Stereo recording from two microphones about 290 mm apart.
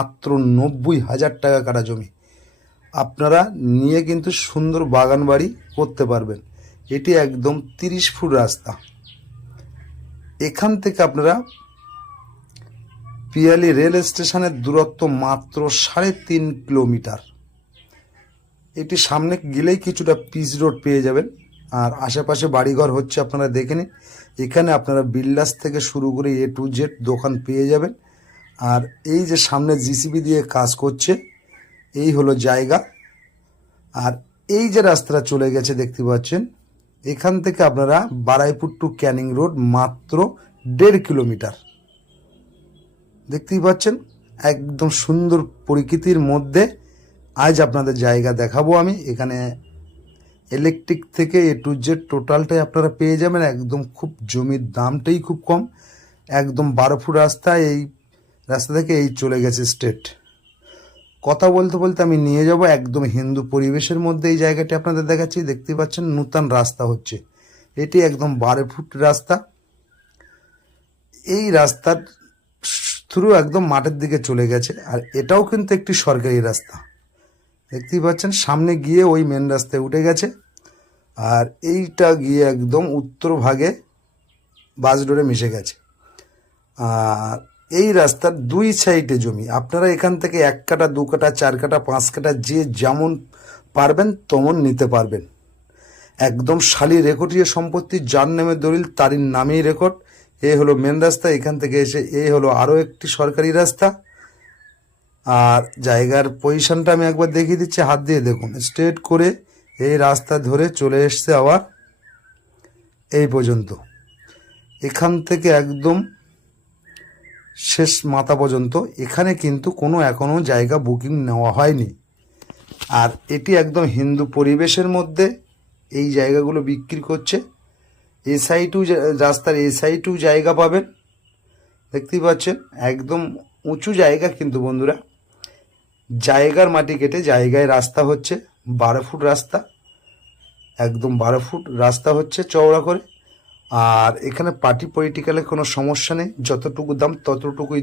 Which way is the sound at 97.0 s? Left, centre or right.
Centre.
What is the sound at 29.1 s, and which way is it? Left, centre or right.
Speech, centre.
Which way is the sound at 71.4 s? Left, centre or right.
Centre.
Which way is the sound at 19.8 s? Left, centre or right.
Centre.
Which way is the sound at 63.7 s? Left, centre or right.
Centre.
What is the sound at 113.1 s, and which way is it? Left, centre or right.
Speech, centre.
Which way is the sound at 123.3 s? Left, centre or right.
Left.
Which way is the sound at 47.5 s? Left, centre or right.
Centre.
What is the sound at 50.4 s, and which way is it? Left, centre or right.
Speech, left.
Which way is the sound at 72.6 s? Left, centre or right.
Centre.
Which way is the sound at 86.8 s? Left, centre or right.
Centre.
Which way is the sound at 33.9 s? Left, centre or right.
Centre.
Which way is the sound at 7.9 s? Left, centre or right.
Centre.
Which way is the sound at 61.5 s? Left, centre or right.
Centre.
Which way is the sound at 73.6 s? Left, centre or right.
Centre.